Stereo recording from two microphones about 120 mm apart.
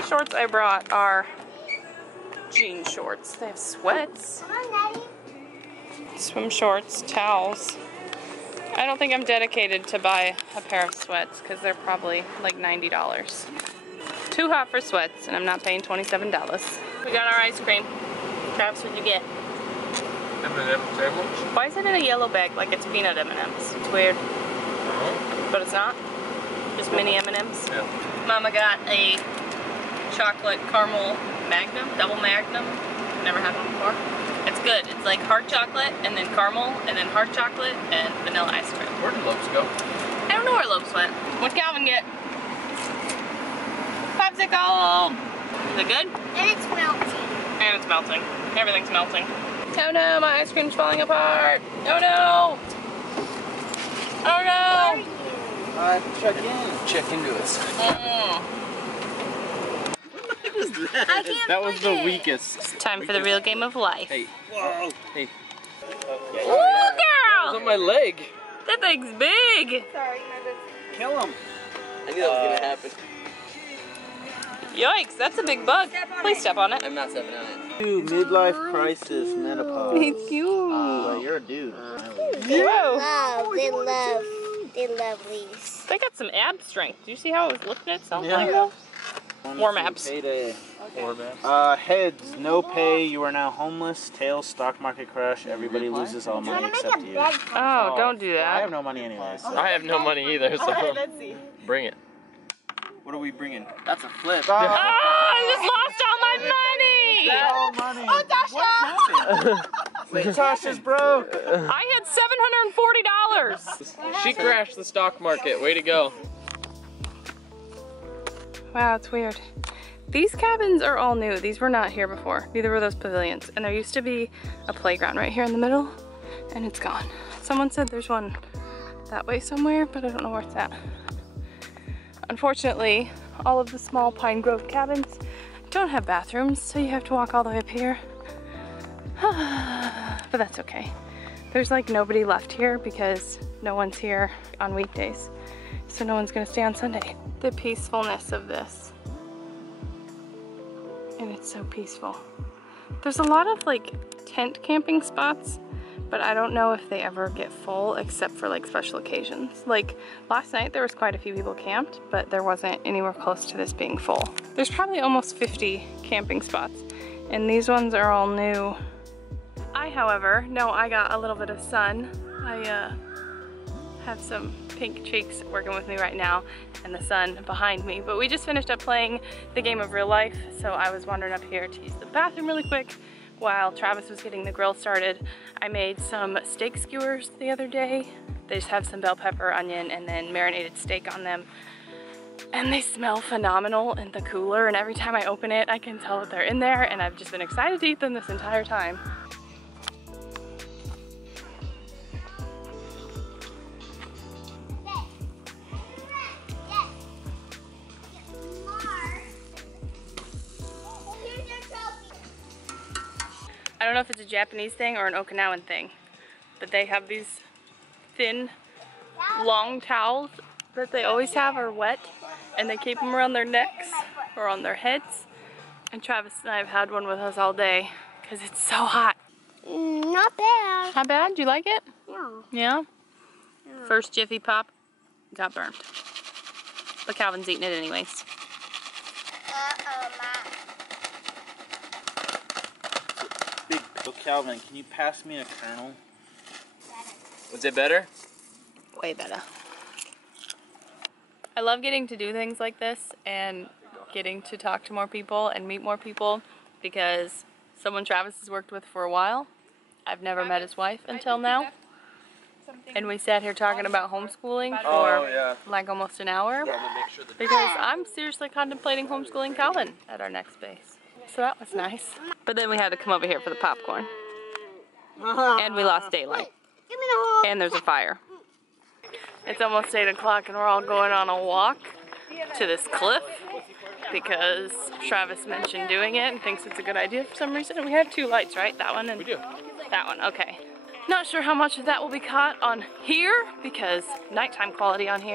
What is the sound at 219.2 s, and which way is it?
Music, 20° left (ahead or behind).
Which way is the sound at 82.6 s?
25° left (ahead or behind).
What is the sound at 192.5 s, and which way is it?
Speech, centre (ahead or behind).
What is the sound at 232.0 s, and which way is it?
Speech, 10° left (ahead or behind).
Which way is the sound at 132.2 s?
Centre (ahead or behind).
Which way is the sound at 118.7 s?
Centre (ahead or behind).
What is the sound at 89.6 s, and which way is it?
Speech, 5° right (ahead or behind).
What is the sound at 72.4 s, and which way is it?
Speech, 5° left (ahead or behind).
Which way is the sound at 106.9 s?
15° left (ahead or behind).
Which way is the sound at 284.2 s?
5° left (ahead or behind).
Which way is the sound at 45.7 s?
5° right (ahead or behind).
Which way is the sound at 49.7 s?
30° left (ahead or behind).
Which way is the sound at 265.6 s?
5° left (ahead or behind).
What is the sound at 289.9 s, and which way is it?
A woman's voice, 10° right (ahead or behind).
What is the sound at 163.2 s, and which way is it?
Speech, 5° left (ahead or behind).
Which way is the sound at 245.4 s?
5° left (ahead or behind).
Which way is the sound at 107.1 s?
20° right (ahead or behind).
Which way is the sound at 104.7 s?
5° right (ahead or behind).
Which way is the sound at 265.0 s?
15° left (ahead or behind).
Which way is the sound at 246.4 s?
Centre (ahead or behind).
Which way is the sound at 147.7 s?
Centre (ahead or behind).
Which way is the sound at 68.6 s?
Centre (ahead or behind).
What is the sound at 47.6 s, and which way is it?
Vehicle, 5° right (ahead or behind).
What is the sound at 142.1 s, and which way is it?
Speech, 40° left (ahead or behind).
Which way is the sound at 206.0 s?
Centre (ahead or behind).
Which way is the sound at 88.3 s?
25° left (ahead or behind).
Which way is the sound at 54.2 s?
Centre (ahead or behind).